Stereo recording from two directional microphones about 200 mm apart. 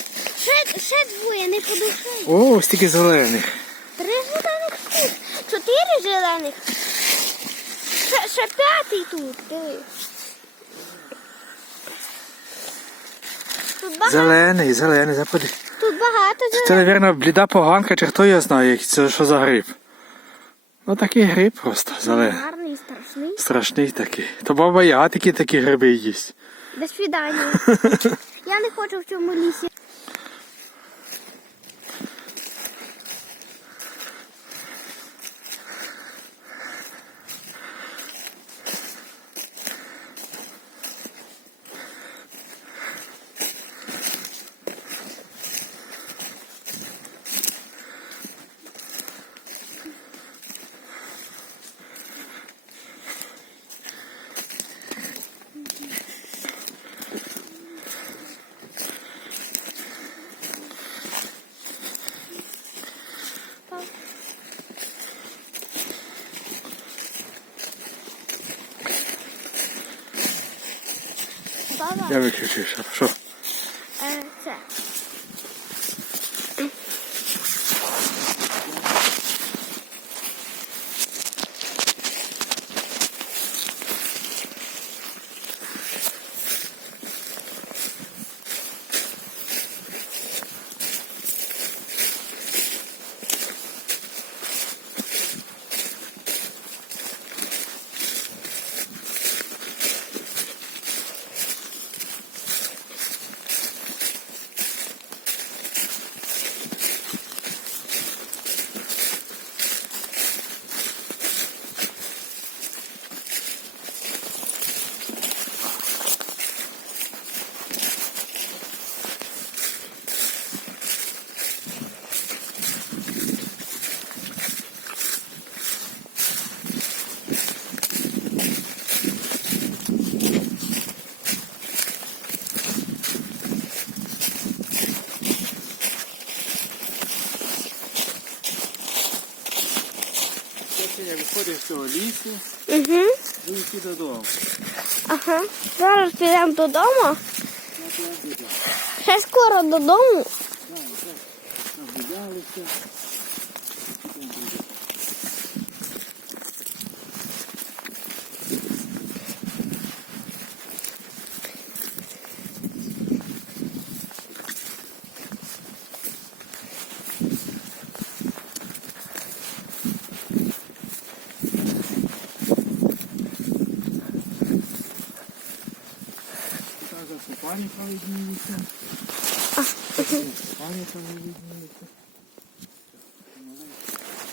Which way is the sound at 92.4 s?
45° right (ahead or behind).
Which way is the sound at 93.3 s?
30° right (ahead or behind).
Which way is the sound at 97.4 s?
55° right (ahead or behind).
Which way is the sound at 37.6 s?
10° left (ahead or behind).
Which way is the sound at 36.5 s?
15° left (ahead or behind).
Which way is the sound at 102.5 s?
60° right (ahead or behind).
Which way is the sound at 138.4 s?
30° right (ahead or behind).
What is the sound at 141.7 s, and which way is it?
Speech, 25° left (ahead or behind).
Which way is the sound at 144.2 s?
60° right (ahead or behind).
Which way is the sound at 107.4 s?
55° right (ahead or behind).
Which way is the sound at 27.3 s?
10° left (ahead or behind).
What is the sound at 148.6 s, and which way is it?
Speech, 10° left (ahead or behind).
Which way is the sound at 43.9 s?
45° right (ahead or behind).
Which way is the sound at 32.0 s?
50° right (ahead or behind).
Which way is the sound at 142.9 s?
5° left (ahead or behind).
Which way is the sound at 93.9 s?
55° right (ahead or behind).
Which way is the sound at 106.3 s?
50° right (ahead or behind).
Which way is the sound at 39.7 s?
40° right (ahead or behind).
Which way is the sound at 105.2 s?
50° right (ahead or behind).